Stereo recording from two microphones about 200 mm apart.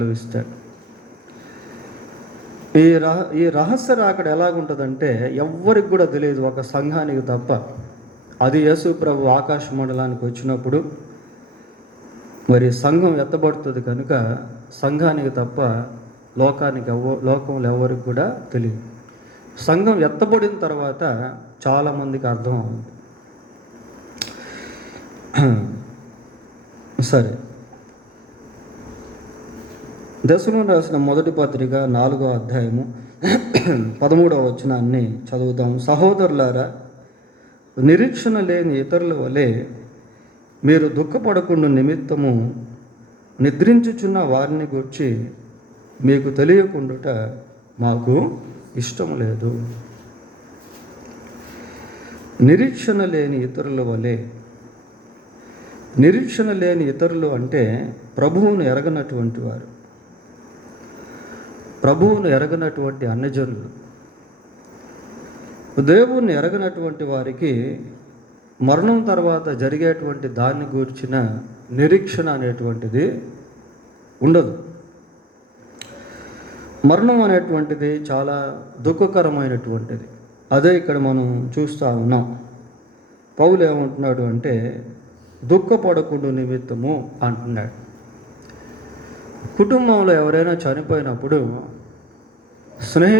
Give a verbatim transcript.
అనుభవిస్తాడు. ఈ రహ ఈ రహస్య రాకడ ఎలాగుంటుందంటే ఎవ్వరికి కూడా తెలియదు, ఒక సంఘానికి తప్ప. అది యేసు ప్రభు ఆకాశ మండలానికి వచ్చినప్పుడు మరి సంఘం ఎత్తబడుతుంది కనుక సంఘానికి తప్ప లోకానికి ఎవ లోకంలో ఎవరికి కూడా తెలియదు. సంఘం ఎత్తబడిన తర్వాత చాలామందికి అర్థం అవుతుంది. సరే, దశలో రాసిన మొదటి పత్రిక నాలుగో అధ్యాయము పదమూడవ వచనాన్ని చదువుదాం. సహోదరులారా, నిరీక్షణ లేని ఇతరుల వలె మీరు దుఃఖపడకుండా నిమిత్తము నిద్రించుచున్న వారిని గురించి మీకు తెలియకుండుట మాకు ఇష్టం లేదు. నిరీక్షణ లేని ఇతరుల వలె. నిరీక్షణ లేని ఇతరులు అంటే ప్రభువును ఎరగనటువంటి వారు, ప్రభువును ఎరగనటువంటి అన్యజనులు. దేవుణ్ణి ఎరగనటువంటి వారికి మరణం తర్వాత జరిగేటువంటి దాన్ని గూర్చిన నిరీక్షణ అనేటువంటిది ఉండదు. మరణం అనేటువంటిది చాలా దుఃఖకరమైనటువంటిది. అదే ఇక్కడ మనం చూస్తూ ఉన్నాం. పౌలు ఏమంటున్నాడు అంటే దుఃఖపడకుండా నిమిత్తము అంటున్నాడు. కుటుంబంలో ఎవరైనా చనిపోయినప్పుడు స్నేహి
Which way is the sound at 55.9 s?
50° right (ahead or behind).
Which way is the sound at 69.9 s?
50° right (ahead or behind).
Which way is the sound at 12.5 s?
50° right (ahead or behind).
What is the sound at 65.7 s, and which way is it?
A man's voice, 50° right (ahead or behind).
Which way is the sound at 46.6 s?
50° right (ahead or behind).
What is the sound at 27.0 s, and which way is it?
Speech, 50° right (ahead or behind).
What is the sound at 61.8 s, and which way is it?
A man's voice, 50° right (ahead or behind).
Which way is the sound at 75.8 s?
50° right (ahead or behind).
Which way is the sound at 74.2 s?
50° right (ahead or behind).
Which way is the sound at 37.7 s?
50° right (ahead or behind).